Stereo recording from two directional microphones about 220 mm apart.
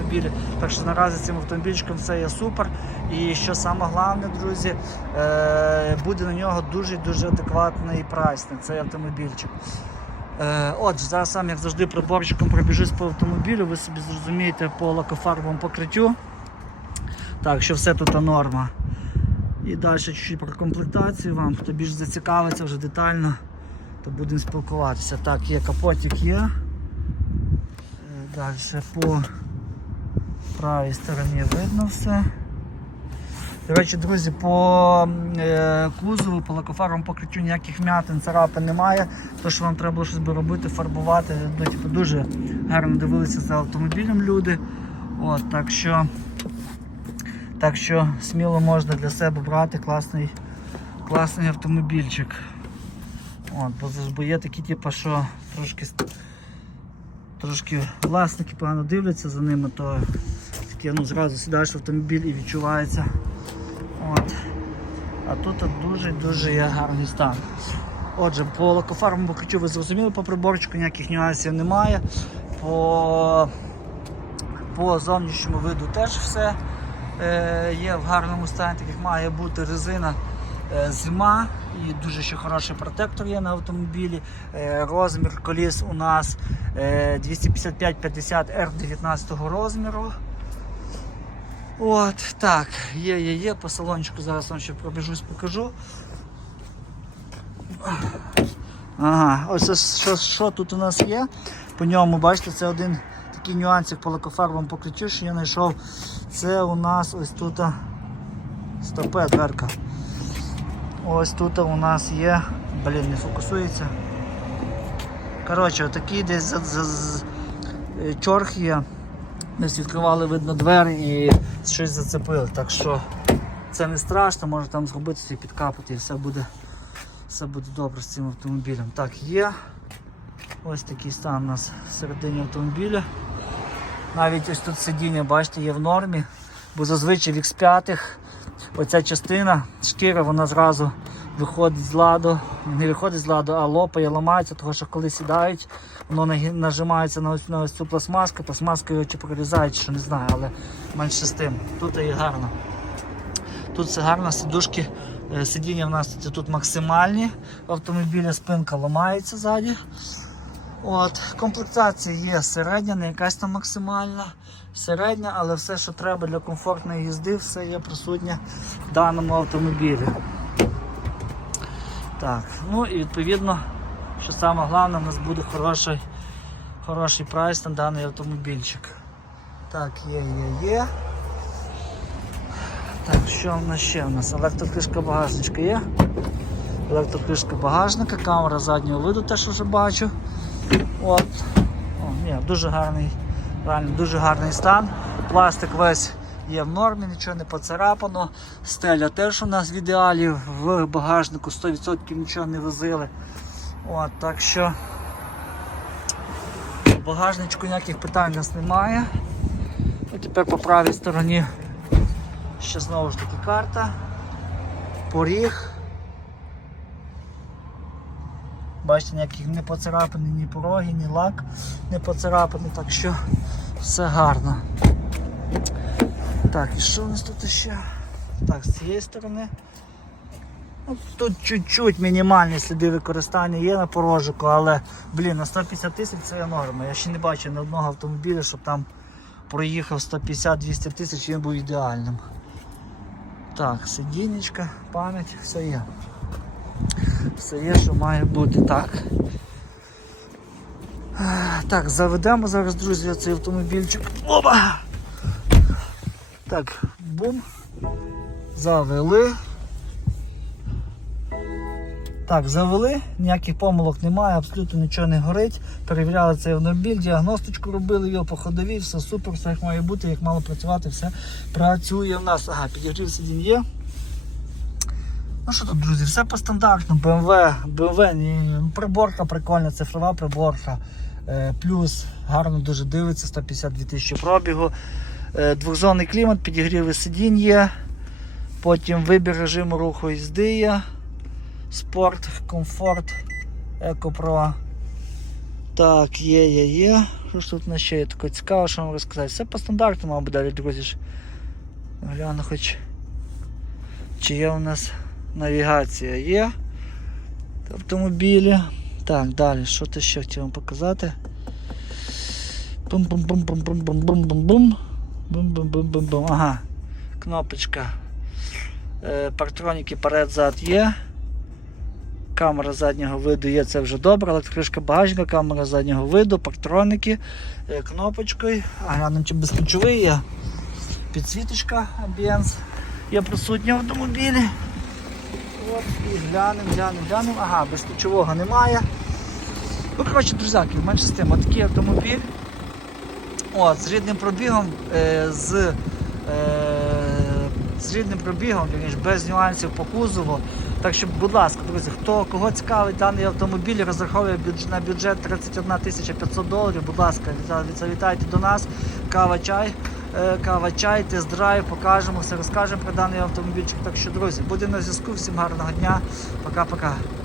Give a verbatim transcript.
автомобілі. Так що наразі цим автомобільчиком все є супер. І що саме головне, друзі, буде на нього дуже-дуже адекватний прайс на цей автомобільчик. Отже, зараз сам, як завжди, приборчиком пробіжусь по автомобілю, ви собі зрозумієте по лакофарбовому покриттю. Так, що все тут норма. І далі чуть-чуть про комплектацію вам, хто більш зацікавиться вже детально, то будемо спілкуватися. Так, є капотик, є. Далі по правій стороні видно все. До речі, друзі, по е, кузову, по лакофарбовому покриттю ніяких вмятин, царапин немає. То, що вам треба було щось робити, фарбувати, ну, типу, дуже гарно дивилися за автомобілем люди. От, так що, так що сміло можна для себе брати класний, класний автомобільчик. От, бо, бо є такі, типу, що трошки, трошки власники погано дивляться за ними, то такі, ну, зразу сідаєш в автомобіль і відчувається. От. А тут дуже-дуже є гарний стан. Отже, по лакофарбовому покриттю ви зрозуміли, по приборчику ніяких нюансів немає. По, по зовнішньому виду теж все е, є в гарному стані, так як має бути. Резина е, зима і дуже ще хороший протектор є на автомобілі. Е, розмір коліс у нас е, двісті п'ятдесят п'ять п'ятдесят ер дев'ятнадцятого розміру. От, так, є, є, є, по салончику зараз вам ще пробіжусь, покажу. Ага, ось що, що тут у нас є. По ньому, бачите, це один такий нюансик по лакофарбовому покриттю, що я знайшов. Це у нас ось тут, стопе, дверка. Ось тут у нас є, блін, не фокусується. Коротше, отакий десь за, за, за, чорх є. Десь відкривали, видно, двері і щось зацепили, так що це не страшно, можна там зробити і підкапати і все буде, все буде добре з цим автомобілем. Так, є ось такий стан у нас всередині автомобіля. Навіть ось тут сидіння, бачите, є в нормі, бо зазвичай в ікс п'ять оця частина, шкіра, вона зразу виходить з ладу, не виходить з ладу, а лопає, ламається, тому що коли сідають, воно нажимається на ось, на ось цю пластмаску, пластмаску його чи прорізають, що не знаю, але менше з тим. Тут і гарно. Тут все гарно, сидушки, сидіння в нас тут максимальні, в автомобілі спинка ламається ззаді. От, комплектація є середня, не якась там максимальна, середня, але все, що треба для комфортної їзди, все є присутнє в даному автомобілі. Так, ну і відповідно, що саме головне, у нас буде хороший, хороший прайс на даний автомобільчик. Так, є, є, є. Так, що в нас ще? У нас електрокришка багажничка є. Електрокришка багажника, камера заднього виду теж вже бачу. От. О, ні, дуже гарний, реально дуже гарний стан. Пластик весь є в нормі, нічого не поцарапано. Стеля теж у нас в ідеалі, в багажнику сто відсотків нічого не возили. От, так що в багажничку ніяких питань у нас немає. І тепер по правій стороні ще знову ж таки карта, поріг. Бачите, ніяких не поцарапані ні пороги, ні лак не поцарапаний, так що все гарно. Так, і що у нас тут ще? Так, з цієї сторони. Тут чуть-чуть мінімальні сліди використання є на порожику, але, блін, на сто п'ятдесят тисяч це є норма. Я ще не бачив ні одного автомобіля, щоб там проїхав сто п'ятдесят - двісті тисяч і він був ідеальним. Так, сидінечка, пам'ять, все є. Все є, що має бути. Так, так, заведемо зараз, друзі, цей автомобільчик. Опа! Так, бум. Завели. Так, завели, ніяких помилок немає, абсолютно нічого не горить. Перевіряли цей автомобіль, діагностичку робили його по ходовій, все супер, все як має бути, як мало працювати, все працює в нас. Ага, підігрів сидінь є. Ну що тут, друзі, все по стандартну, бе ем ве, бе ем ве, ні, приборка прикольна, цифрова приборка, е, плюс гарно дуже дивиться, сто п'ятдесят дві тисячі пробігу, е, двохзонний клімат, підігріви сидінь є, потім вибір режиму руху їзди є, спорт, комфорт, екопро, так, є, є, є, що ж тут на ще є таке цікаво, що вам розказати, все по стандарту, мабуть, далі, друзі, гляну хоч, чи є у нас навігація є в автомобілі. Так, далі, що ти ще хотів вам показати? Бум-бум-бум-бум-бум-бум-бум-бум. Бум-бум-бум-бум-бум. Ага, кнопочка. Е, партроніки перед-зад є. Камера заднього виду є, це вже добре. Електрокришка багажника, камера заднього виду, партроники, е, кнопочкою. А глянемо, чи безключовий є. Підсвіточка, амбієнс є присутня в автомобілі. От, і глянемо, глянемо, глянемо. Ага, безключового немає. Ну, коротше, друзяки, менше з тим, отакий автомобіль. От, з рідним пробігом, е, з, е, з рідним пробігом, без нюансів по кузову. Так що, будь ласка, друзі, хто, кого цікавить даний автомобіль, розраховує бюджет, на бюджет тридцять одна тисяча п'ятсот доларів, будь ласка, завітайте до нас, кава, чай. Кава, чай, тест-драйв, покажемо, все розкажемо про даний автомобільчик. Так що, друзі, будемо на зв'язку, всім гарного дня, пока-пока.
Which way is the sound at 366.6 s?
Centre (ahead or behind).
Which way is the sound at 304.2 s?
10° right (ahead or behind).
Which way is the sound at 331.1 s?
Centre (ahead or behind).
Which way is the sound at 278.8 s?
10° left (ahead or behind).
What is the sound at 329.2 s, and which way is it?
Speech, 30° left (ahead or behind).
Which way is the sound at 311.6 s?
20° right (ahead or behind).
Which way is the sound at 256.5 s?
10° left (ahead or behind).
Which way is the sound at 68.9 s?
15° right (ahead or behind).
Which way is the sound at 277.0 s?
10° left (ahead or behind).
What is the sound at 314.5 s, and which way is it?
Speech, 30° right (ahead or behind).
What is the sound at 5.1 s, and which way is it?
Speech, 15° left (ahead or behind).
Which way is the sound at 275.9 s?
Centre (ahead or behind).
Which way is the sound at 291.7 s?
Centre (ahead or behind).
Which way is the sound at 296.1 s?
35° right (ahead or behind).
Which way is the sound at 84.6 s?
10° left (ahead or behind).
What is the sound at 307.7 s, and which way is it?
Speech, 15° right (ahead or behind).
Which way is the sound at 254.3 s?
30° left (ahead or behind).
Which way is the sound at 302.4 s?
10° right (ahead or behind).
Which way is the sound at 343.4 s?
Centre (ahead or behind).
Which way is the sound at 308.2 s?
25° right (ahead or behind).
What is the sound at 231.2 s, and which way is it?
Speech, 10° left (ahead or behind).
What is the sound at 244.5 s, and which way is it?
Speech, 15° left (ahead or behind).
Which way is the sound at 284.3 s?
10° right (ahead or behind).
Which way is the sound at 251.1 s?
15° left (ahead or behind).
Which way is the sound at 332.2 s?
20° left (ahead or behind).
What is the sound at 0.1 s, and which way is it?
Speech, 5° left (ahead or behind).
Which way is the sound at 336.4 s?
Centre (ahead or behind).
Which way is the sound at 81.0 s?
Centre (ahead or behind).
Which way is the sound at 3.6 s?
15° left (ahead or behind).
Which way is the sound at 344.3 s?
Centre (ahead or behind).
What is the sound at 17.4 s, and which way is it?
Speech, 10° right (ahead or behind).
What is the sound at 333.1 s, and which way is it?
Speech, 5° right (ahead or behind).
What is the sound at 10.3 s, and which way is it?
Speech, 15° left (ahead or behind).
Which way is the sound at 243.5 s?
25° left (ahead or behind).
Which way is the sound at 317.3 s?
5° right (ahead or behind).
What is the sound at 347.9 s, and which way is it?
Speech, 5° left (ahead or behind).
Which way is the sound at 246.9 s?
15° left (ahead or behind).